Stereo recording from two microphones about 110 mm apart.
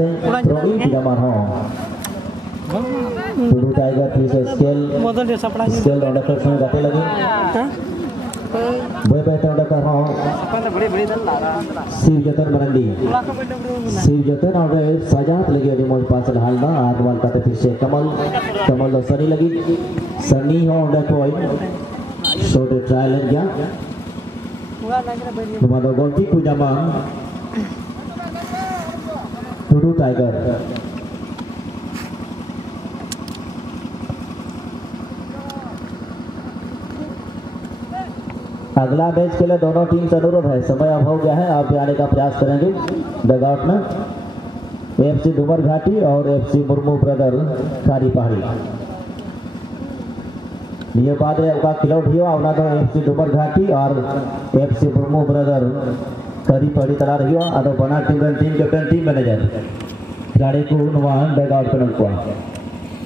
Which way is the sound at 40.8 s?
35° left (ahead or behind).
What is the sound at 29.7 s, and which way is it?
A man's voice, 45° left (ahead or behind).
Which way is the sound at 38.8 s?
30° left (ahead or behind).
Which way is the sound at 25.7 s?
55° left (ahead or behind).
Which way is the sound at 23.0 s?
40° left (ahead or behind).